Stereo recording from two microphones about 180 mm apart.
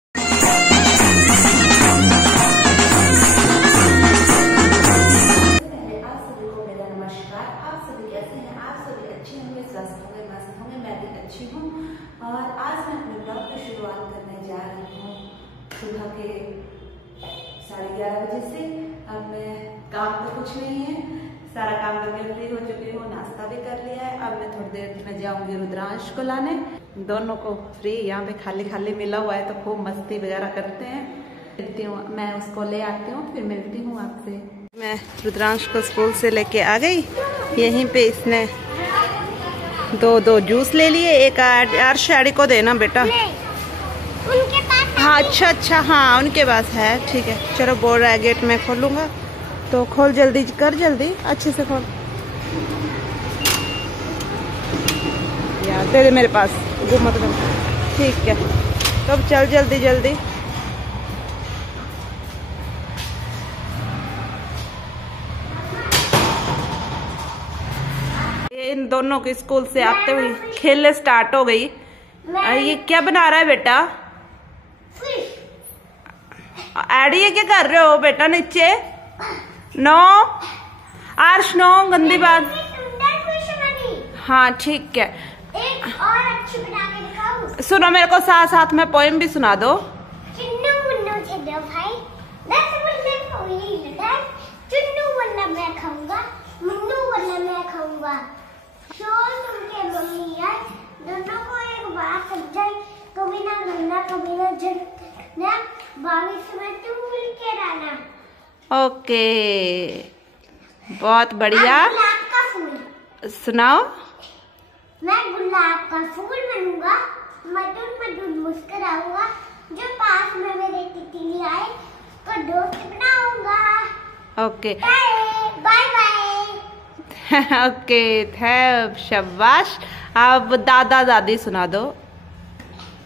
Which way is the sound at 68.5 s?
Centre (ahead or behind).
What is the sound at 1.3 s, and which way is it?
Music, centre (ahead or behind).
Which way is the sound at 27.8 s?
Centre (ahead or behind).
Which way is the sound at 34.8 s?
5° left (ahead or behind).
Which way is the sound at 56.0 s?
10° left (ahead or behind).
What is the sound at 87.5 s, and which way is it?
A woman's voice, centre (ahead or behind).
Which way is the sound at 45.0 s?
5° left (ahead or behind).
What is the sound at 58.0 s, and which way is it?
Speech, 5° left (ahead or behind).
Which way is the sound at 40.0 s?
5° left (ahead or behind).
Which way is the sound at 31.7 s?
5° left (ahead or behind).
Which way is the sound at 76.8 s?
Centre (ahead or behind).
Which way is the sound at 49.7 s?
15° left (ahead or behind).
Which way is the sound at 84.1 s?
Centre (ahead or behind).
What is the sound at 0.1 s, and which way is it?
Bagpipes, 10° left (ahead or behind).